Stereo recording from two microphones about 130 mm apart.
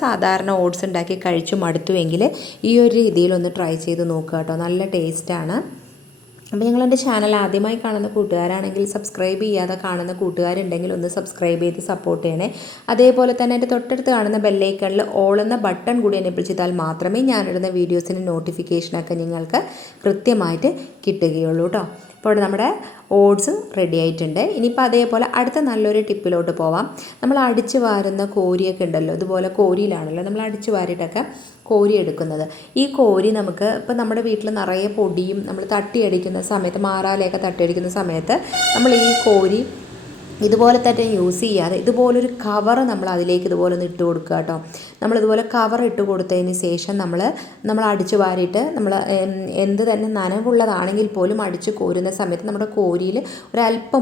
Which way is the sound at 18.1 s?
25° left (ahead or behind).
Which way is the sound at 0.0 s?
Centre (ahead or behind).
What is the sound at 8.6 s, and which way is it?
A woman's voice, 25° left (ahead or behind).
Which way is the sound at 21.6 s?
15° left (ahead or behind).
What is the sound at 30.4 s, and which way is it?
A woman's voice, 40° left (ahead or behind).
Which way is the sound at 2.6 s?
40° left (ahead or behind).